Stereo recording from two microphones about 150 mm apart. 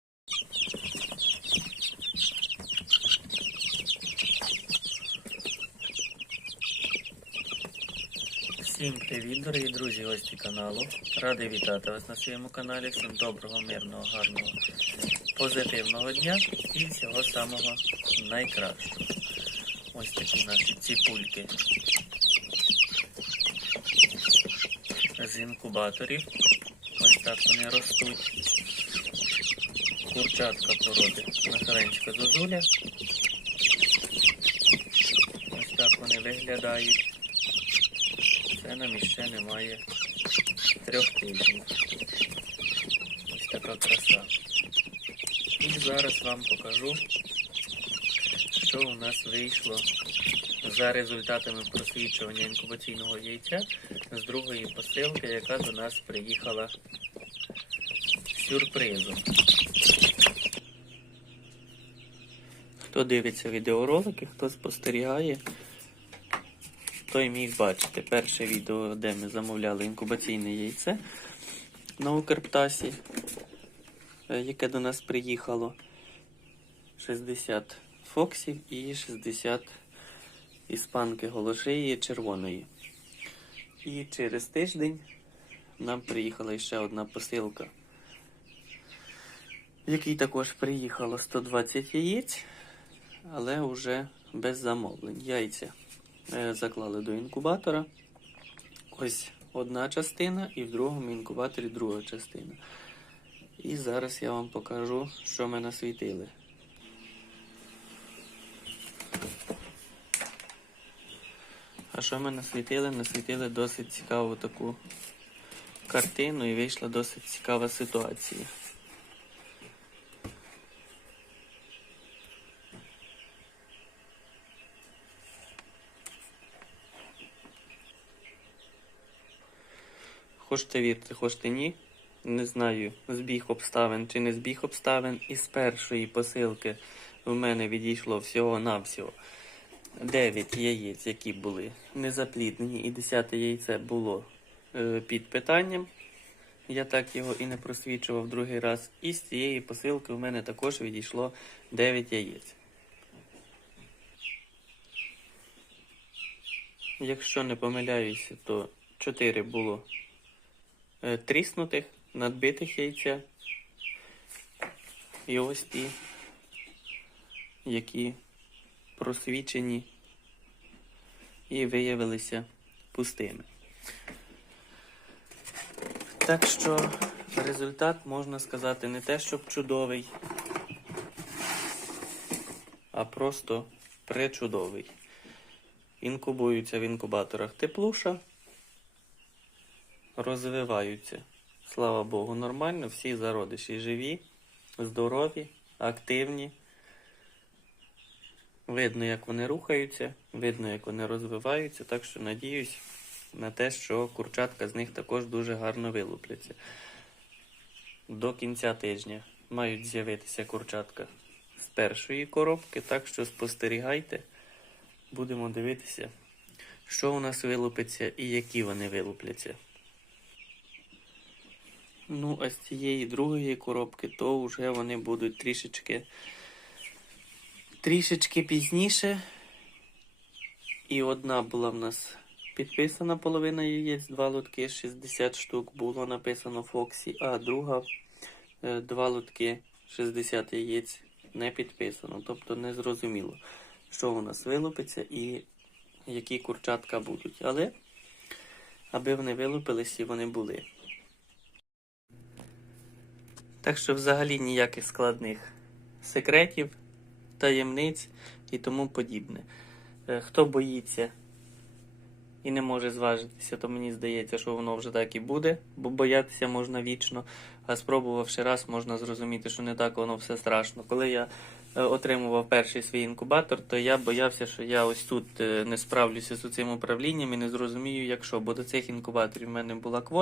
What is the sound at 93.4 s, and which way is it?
Speech, centre (ahead or behind).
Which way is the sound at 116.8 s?
Centre (ahead or behind).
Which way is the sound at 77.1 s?
15° right (ahead or behind).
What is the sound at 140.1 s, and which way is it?
Speech, centre (ahead or behind).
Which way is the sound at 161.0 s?
5° left (ahead or behind).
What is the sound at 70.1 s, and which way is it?
Speech, 10° left (ahead or behind).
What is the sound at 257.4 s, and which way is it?
Speech, centre (ahead or behind).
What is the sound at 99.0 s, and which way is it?
Speech, centre (ahead or behind).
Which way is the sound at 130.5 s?
5° left (ahead or behind).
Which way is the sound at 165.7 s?
Centre (ahead or behind).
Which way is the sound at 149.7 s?
15° right (ahead or behind).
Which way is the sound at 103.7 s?
Centre (ahead or behind).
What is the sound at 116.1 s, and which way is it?
Speech, centre (ahead or behind).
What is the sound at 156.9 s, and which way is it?
Speech, 10° left (ahead or behind).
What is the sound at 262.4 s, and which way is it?
Speech, 10° right (ahead or behind).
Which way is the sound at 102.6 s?
10° left (ahead or behind).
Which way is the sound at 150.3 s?
5° right (ahead or behind).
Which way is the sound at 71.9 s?
Centre (ahead or behind).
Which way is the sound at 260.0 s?
10° right (ahead or behind).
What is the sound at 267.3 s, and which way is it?
Speech, centre (ahead or behind).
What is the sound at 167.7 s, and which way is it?
Speech, 5° left (ahead or behind).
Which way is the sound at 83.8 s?
15° right (ahead or behind).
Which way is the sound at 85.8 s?
Centre (ahead or behind).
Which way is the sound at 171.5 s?
5° left (ahead or behind).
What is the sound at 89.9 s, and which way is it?
Speech, 10° left (ahead or behind).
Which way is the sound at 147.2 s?
20° left (ahead or behind).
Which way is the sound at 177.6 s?
10° left (ahead or behind).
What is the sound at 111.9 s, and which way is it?
Speech, 5° left (ahead or behind).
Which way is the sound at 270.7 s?
15° right (ahead or behind).